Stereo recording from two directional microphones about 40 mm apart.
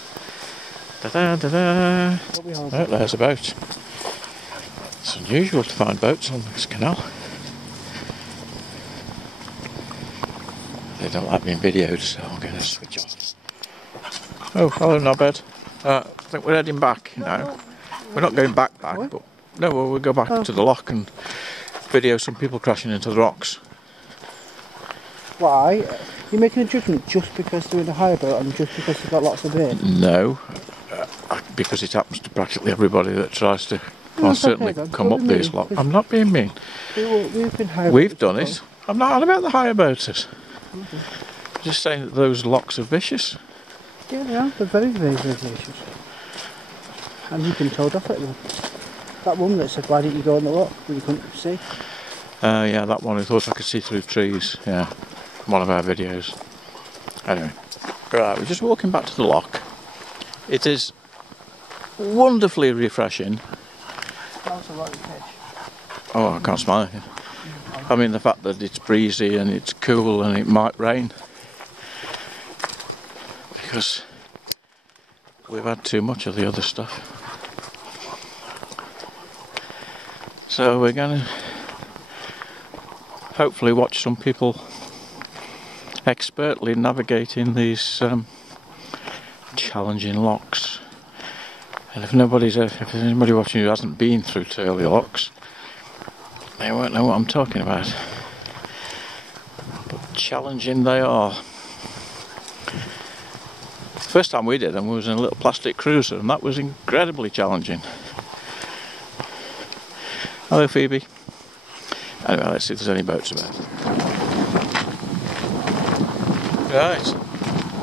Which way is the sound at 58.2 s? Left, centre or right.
Centre.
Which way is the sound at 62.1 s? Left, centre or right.
Centre.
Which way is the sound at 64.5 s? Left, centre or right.
Centre.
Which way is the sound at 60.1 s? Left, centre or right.
Centre.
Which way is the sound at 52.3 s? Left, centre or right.
Centre.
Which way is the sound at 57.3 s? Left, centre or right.
Left.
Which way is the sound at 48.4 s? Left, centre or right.
Right.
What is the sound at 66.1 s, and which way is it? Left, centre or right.
Speech, centre.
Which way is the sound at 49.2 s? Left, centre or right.
Right.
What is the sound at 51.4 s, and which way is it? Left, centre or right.
Speech, right.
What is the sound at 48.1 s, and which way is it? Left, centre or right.
Speech, right.